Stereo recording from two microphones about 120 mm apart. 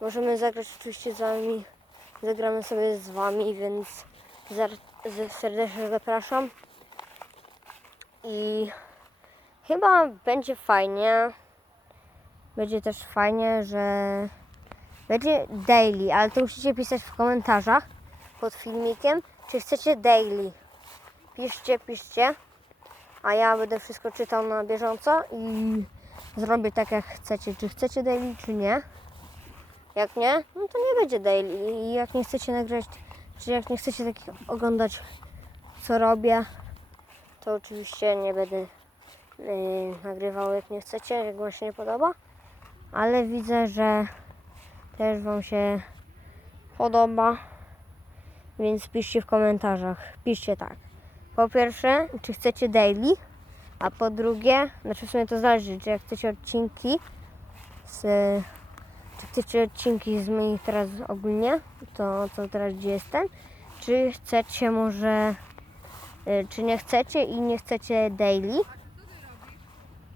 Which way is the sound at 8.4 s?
20° right (ahead or behind).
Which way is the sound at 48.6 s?
15° right (ahead or behind).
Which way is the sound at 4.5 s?
10° right (ahead or behind).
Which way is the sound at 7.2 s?
20° left (ahead or behind).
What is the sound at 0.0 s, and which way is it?
Speech, 30° right (ahead or behind).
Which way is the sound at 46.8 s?
10° right (ahead or behind).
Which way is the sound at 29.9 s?
30° right (ahead or behind).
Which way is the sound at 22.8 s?
25° right (ahead or behind).